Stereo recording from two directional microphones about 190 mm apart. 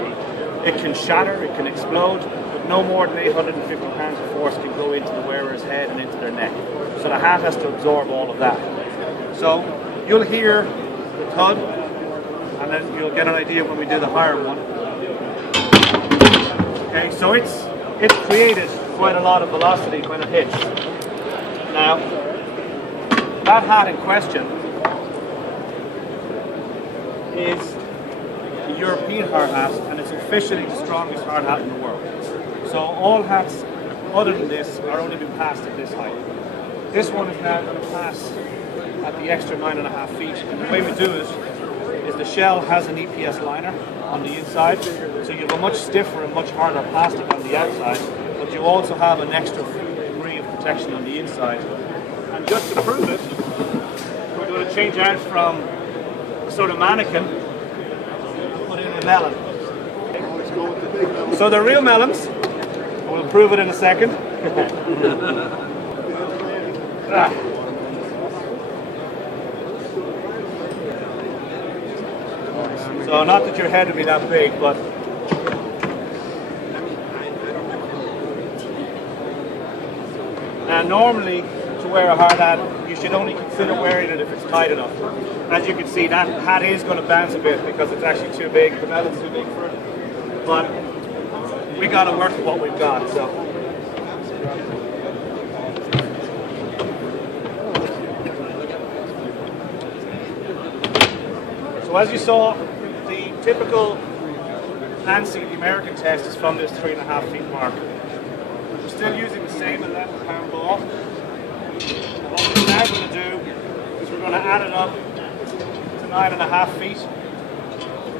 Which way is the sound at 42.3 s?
15° left (ahead or behind).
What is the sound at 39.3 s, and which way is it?
Speech, 15° left (ahead or behind).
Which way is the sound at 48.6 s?
15° left (ahead or behind).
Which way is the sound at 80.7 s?
10° left (ahead or behind).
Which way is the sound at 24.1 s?
15° left (ahead or behind).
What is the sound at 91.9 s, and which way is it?
Speech, 10° left (ahead or behind).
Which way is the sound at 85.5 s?
10° left (ahead or behind).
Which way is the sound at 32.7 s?
15° left (ahead or behind).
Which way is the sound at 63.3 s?
15° left (ahead or behind).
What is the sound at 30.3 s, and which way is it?
Speech, 15° left (ahead or behind).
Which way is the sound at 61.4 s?
15° left (ahead or behind).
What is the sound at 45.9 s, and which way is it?
Speech, 15° left (ahead or behind).